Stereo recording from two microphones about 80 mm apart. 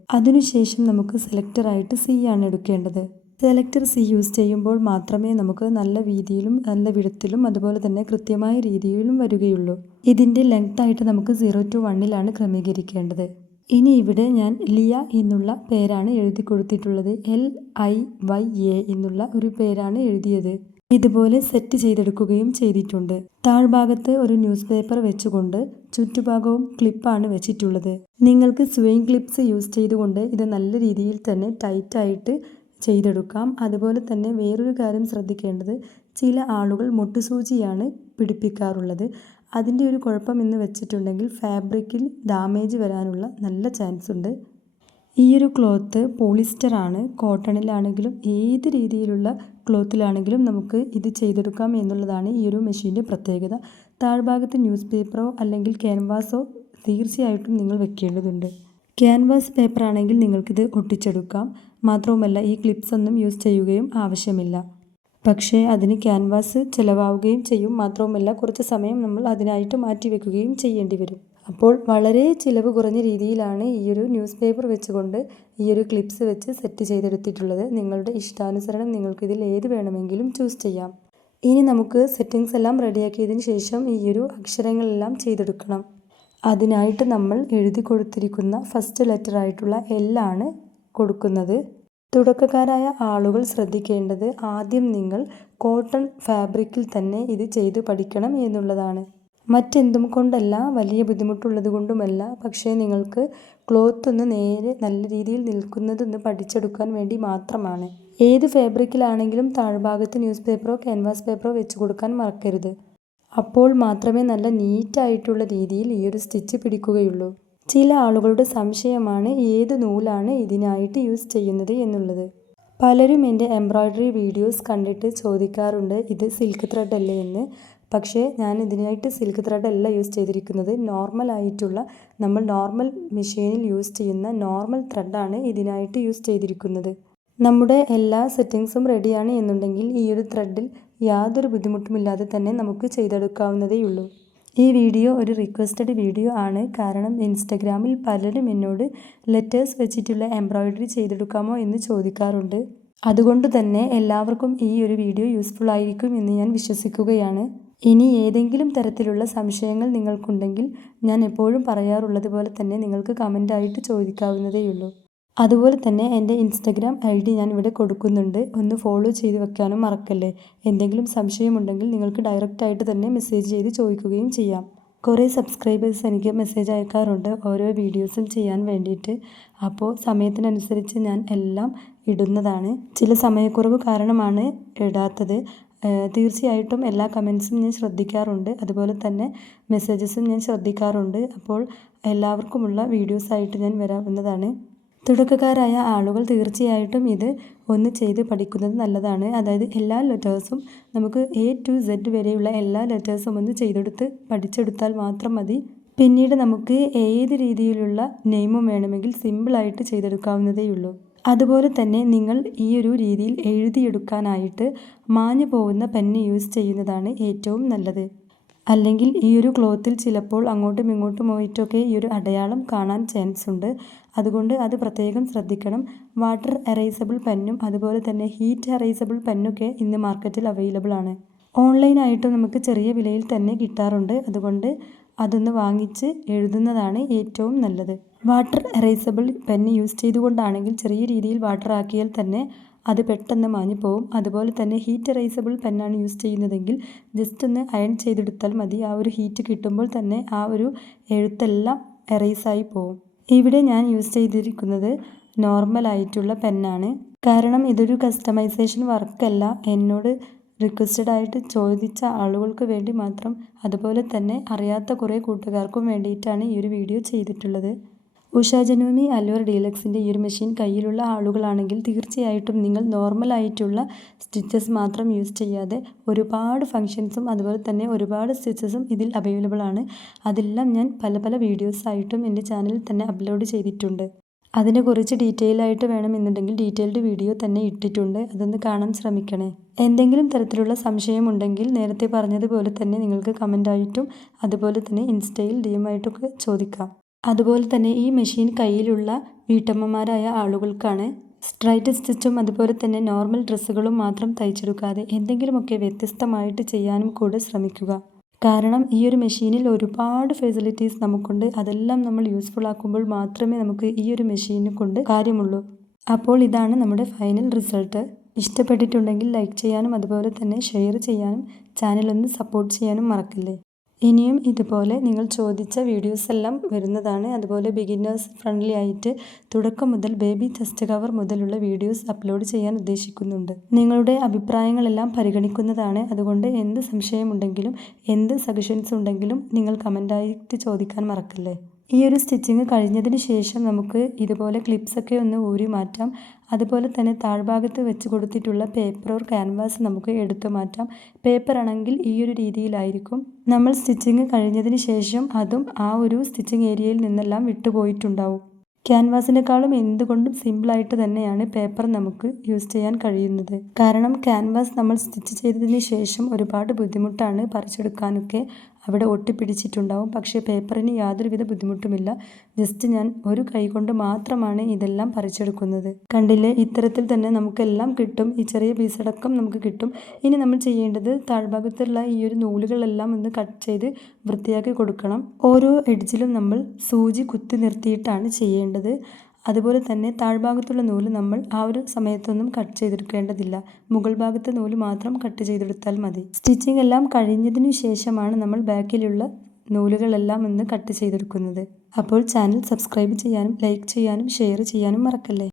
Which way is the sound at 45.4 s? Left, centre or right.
Left.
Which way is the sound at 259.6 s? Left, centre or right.
Left.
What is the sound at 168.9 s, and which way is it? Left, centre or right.
A woman's voice, left.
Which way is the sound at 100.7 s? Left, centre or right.
Left.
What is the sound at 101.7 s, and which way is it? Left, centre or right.
A woman's voice, left.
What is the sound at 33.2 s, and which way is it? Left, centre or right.
A woman's voice, left.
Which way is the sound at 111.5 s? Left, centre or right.
Left.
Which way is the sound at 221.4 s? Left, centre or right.
Left.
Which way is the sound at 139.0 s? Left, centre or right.
Left.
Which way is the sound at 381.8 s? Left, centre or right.
Centre.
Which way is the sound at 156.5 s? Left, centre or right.
Left.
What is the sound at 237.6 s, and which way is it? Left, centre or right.
A woman's voice, left.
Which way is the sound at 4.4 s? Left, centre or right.
Left.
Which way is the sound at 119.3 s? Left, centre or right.
Left.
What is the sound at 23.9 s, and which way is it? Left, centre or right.
A woman's voice, left.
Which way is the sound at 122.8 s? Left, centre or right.
Left.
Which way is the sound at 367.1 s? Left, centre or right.
Left.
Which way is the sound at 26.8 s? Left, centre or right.
Left.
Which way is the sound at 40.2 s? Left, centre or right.
Left.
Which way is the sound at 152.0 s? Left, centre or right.
Left.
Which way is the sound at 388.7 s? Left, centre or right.
Left.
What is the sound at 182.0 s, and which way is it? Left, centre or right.
A woman's voice, left.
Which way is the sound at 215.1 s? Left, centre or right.
Left.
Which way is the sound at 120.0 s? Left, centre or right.
Left.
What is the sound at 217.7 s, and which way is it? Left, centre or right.
A woman's voice, left.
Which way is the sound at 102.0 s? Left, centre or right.
Left.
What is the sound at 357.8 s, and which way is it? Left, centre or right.
A woman's voice, left.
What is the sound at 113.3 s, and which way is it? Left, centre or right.
A woman's voice, left.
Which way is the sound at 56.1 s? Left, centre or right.
Left.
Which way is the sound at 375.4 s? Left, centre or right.
Left.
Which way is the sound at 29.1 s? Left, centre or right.
Left.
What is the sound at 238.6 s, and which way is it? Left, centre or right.
A woman's voice, left.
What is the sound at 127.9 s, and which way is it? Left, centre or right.
A woman's voice, left.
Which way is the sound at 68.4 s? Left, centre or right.
Left.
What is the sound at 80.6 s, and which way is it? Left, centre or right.
A woman's voice, left.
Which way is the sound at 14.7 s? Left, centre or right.
Left.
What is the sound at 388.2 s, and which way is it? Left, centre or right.
A woman's voice, left.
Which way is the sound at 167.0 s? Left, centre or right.
Left.